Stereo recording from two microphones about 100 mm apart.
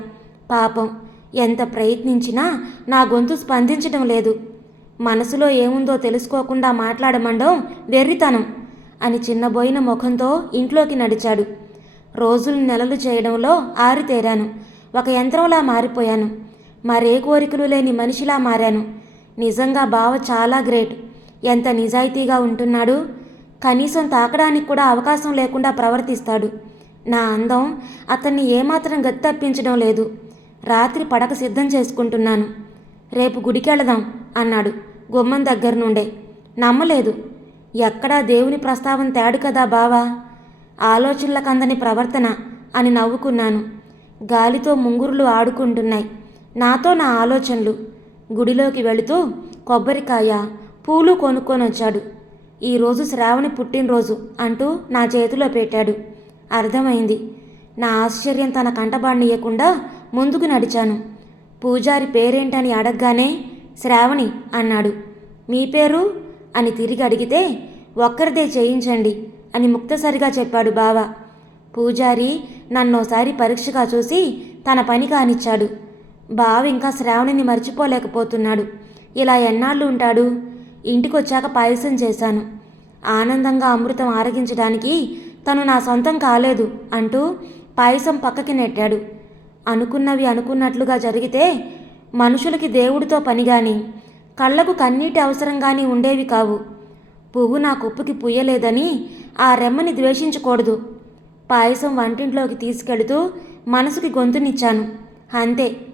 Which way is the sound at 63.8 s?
30° left (ahead or behind).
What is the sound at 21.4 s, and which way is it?
A woman's voice, 30° left (ahead or behind).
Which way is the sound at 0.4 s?
25° left (ahead or behind).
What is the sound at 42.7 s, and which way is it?
A woman's voice, 30° left (ahead or behind).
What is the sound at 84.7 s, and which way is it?
A woman's voice, 30° left (ahead or behind).